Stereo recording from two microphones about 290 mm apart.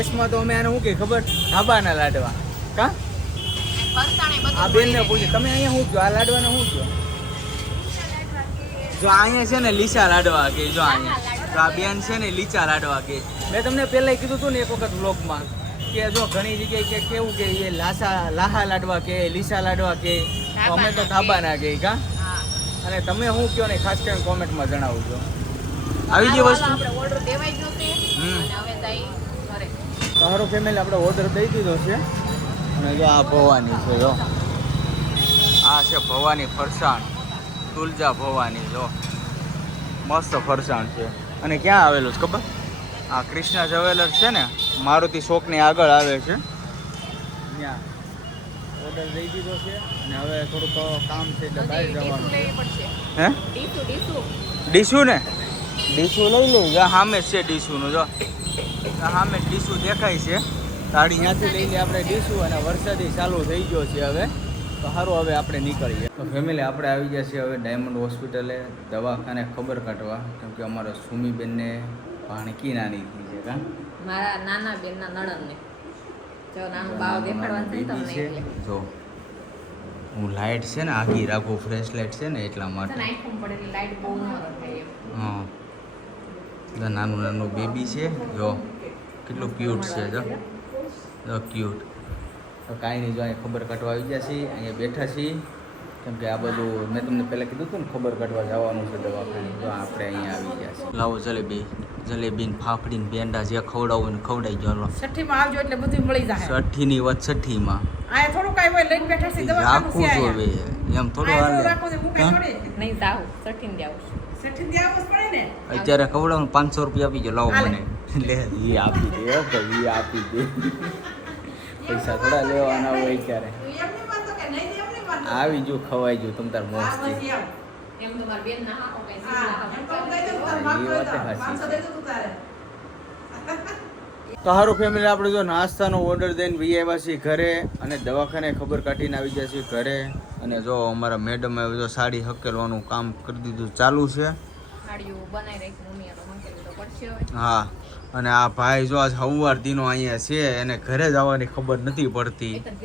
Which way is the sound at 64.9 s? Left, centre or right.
Centre.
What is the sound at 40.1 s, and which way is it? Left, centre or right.
Speech, centre.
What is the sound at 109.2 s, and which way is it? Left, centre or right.
A woman's voice, centre.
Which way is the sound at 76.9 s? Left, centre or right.
Centre.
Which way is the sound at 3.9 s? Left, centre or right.
Centre.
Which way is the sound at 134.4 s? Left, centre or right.
Centre.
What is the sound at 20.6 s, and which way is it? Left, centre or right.
Speech, left.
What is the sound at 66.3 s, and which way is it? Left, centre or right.
A man's voice, centre.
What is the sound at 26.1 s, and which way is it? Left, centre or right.
Speech, centre.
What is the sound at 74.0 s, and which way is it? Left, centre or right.
A woman's voice, centre.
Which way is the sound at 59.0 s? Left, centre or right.
Centre.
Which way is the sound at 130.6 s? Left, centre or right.
Centre.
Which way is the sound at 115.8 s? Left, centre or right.
Centre.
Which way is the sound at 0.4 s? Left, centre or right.
Centre.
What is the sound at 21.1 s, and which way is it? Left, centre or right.
Speech, centre.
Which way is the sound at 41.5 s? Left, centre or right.
Centre.